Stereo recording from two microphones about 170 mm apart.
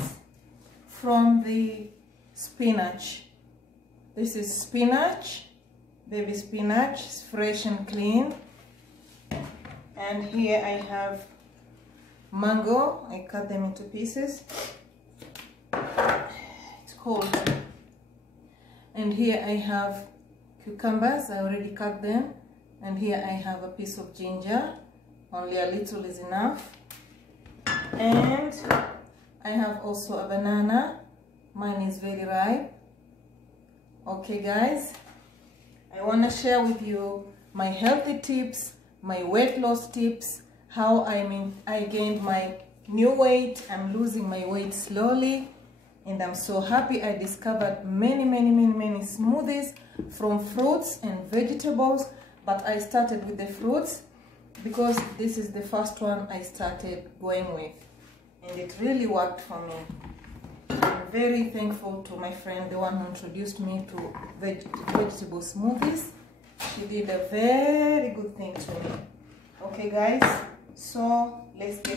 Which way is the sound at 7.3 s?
25° right (ahead or behind).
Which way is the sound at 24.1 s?
20° right (ahead or behind).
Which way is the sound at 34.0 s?
25° right (ahead or behind).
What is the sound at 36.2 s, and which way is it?
Speech, 15° right (ahead or behind).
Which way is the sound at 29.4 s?
20° right (ahead or behind).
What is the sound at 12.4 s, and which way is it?
A woman's voice, 20° right (ahead or behind).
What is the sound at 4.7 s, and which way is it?
A woman's voice, 20° right (ahead or behind).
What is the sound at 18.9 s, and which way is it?
A woman's voice, 20° right (ahead or behind).